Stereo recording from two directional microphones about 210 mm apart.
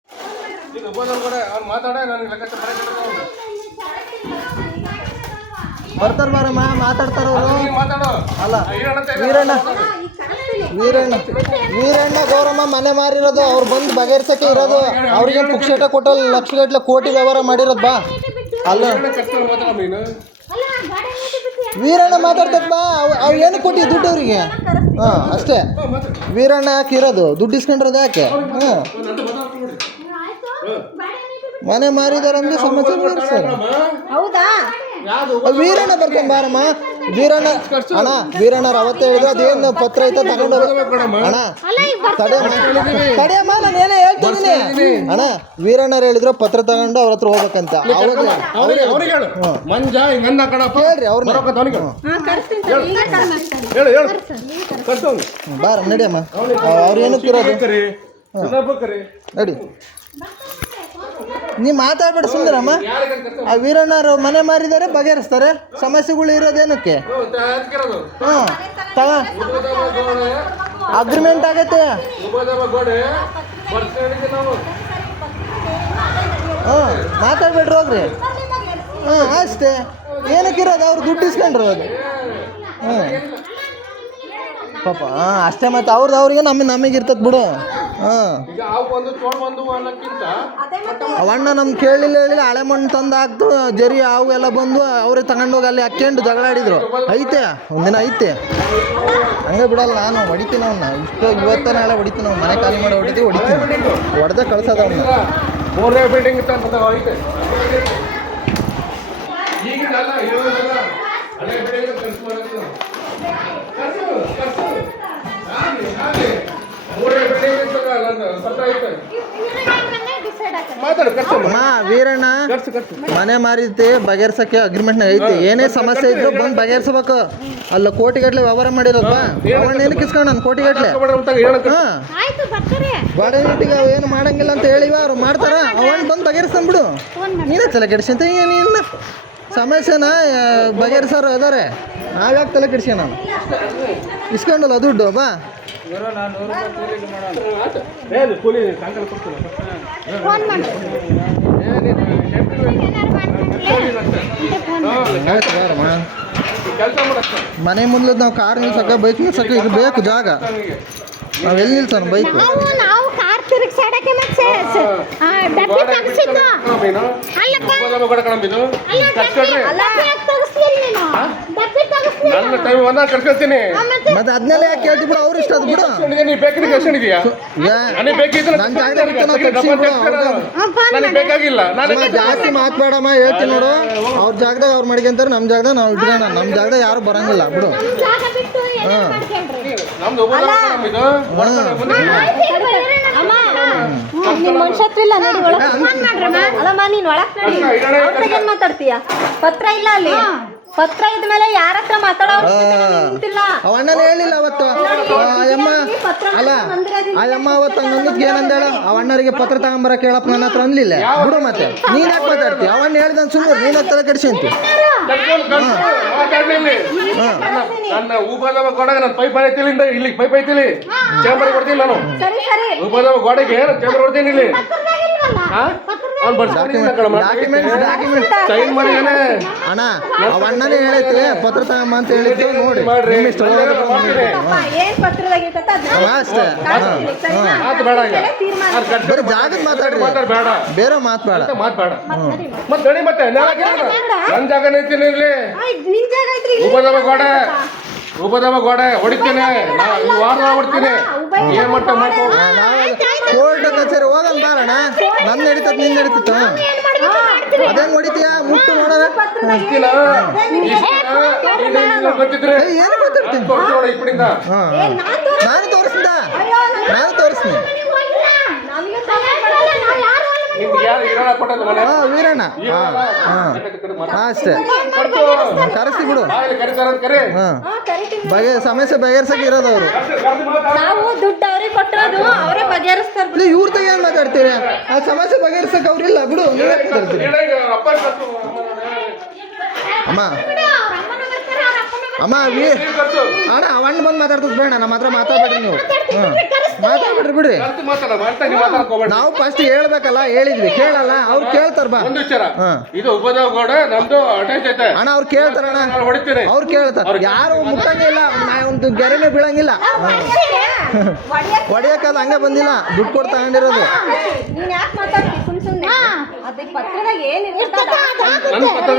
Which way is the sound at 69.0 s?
30° right (ahead or behind).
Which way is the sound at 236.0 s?
60° right (ahead or behind).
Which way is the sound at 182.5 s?
45° right (ahead or behind).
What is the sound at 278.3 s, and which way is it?
Speech, 55° right (ahead or behind).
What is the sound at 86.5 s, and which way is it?
A man's voice, 60° right (ahead or behind).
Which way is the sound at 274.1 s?
60° right (ahead or behind).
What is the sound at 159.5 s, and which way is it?
A child's voice, 55° right (ahead or behind).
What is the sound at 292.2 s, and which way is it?
A man's voice, 50° right (ahead or behind).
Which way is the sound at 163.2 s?
30° right (ahead or behind).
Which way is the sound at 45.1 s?
30° right (ahead or behind).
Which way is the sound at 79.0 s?
40° right (ahead or behind).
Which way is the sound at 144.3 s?
40° right (ahead or behind).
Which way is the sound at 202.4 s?
55° right (ahead or behind).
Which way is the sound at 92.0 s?
55° right (ahead or behind).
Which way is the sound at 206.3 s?
50° right (ahead or behind).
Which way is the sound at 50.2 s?
45° right (ahead or behind).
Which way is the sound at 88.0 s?
60° right (ahead or behind).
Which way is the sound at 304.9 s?
55° right (ahead or behind).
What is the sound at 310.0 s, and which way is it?
Speech, 30° right (ahead or behind).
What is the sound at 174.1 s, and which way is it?
Speech, 55° right (ahead or behind).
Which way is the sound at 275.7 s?
55° right (ahead or behind).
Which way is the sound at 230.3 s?
55° right (ahead or behind).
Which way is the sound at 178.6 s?
45° right (ahead or behind).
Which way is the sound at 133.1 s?
40° right (ahead or behind).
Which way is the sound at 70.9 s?
20° right (ahead or behind).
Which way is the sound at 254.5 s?
55° right (ahead or behind).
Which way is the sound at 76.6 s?
35° right (ahead or behind).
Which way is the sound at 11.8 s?
35° right (ahead or behind).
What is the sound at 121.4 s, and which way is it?
A man's voice, 55° right (ahead or behind).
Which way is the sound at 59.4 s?
15° right (ahead or behind).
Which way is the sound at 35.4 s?
40° right (ahead or behind).